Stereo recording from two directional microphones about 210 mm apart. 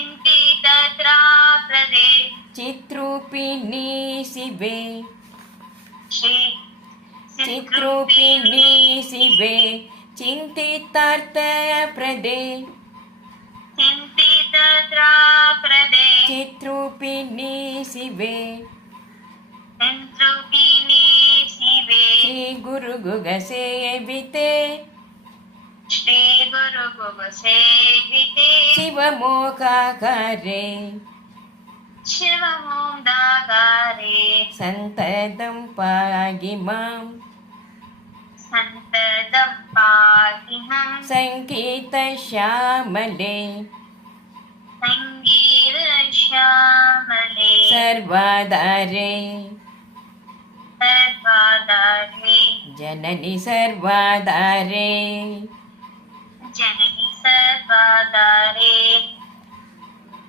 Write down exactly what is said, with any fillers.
तत्राप्रदे चित्रूपिणी शिवे चित्रूपिणी शिवे चिन्तितार्थप्रदे चिन्तितार्थप्रदे चित्रूपिणी शिवे चित्रूपिणी शिवे श्री गुरु गुग सेविते श्री गुरु गुग सेविते शिवमोकाकारे शिवमोकाकारे संततं पाहि मां संततं पाहि मां संगीतश्यामले संगीतश्यामले सर्वाधारे सर्वाधारे जननी सर्वाधारे जननी सर्वाधारे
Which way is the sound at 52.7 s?
Centre (ahead or behind).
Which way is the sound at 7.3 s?
Centre (ahead or behind).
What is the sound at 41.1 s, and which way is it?
Mantra, centre (ahead or behind).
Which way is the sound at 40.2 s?
15° left (ahead or behind).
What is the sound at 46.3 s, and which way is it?
Female singing, 20° left (ahead or behind).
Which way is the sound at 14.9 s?
5° left (ahead or behind).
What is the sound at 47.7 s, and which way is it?
Mantra, centre (ahead or behind).